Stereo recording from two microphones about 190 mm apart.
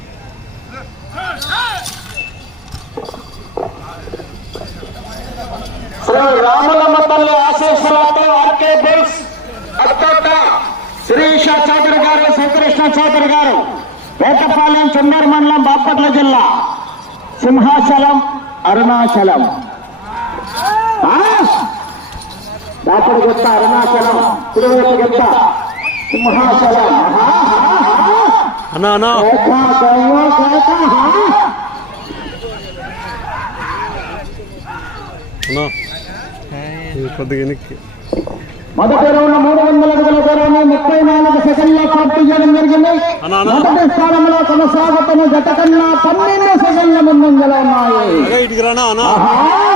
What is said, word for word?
శ్రీ రాములమ్మ తల్లి ఆశీస్సులతో RK bulls Attota Srisha Chowdary గారు, శ్రీకృష్ణ చౌదరి గారు, వేటపాలెం, చుండూరు మండలం, బాపట్ల జిల్లా. సింహాచలం, అరుణాచలం. దాపడి గుట్ట, అరుణాచలం, తిరుపతి గుట్ట, సింహాచలం. మొదటి రౌండ్ మూడు వందల అడుగుల దూరాన్ని ముప్పై నాలుగు సెకండ్లో పూర్తి చేయడం జరిగింది. మొదటి స్థానంలో కొనసాగుతున్న జత కన్నా పన్నెండు సెకండ్ల ముందంజలో ఉన్నాయి.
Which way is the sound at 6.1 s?
20° left (ahead or behind).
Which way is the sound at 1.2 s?
Centre (ahead or behind).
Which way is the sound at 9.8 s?
60° left (ahead or behind).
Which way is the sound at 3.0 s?
Centre (ahead or behind).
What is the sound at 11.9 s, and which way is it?
A man's voice, 55° left (ahead or behind).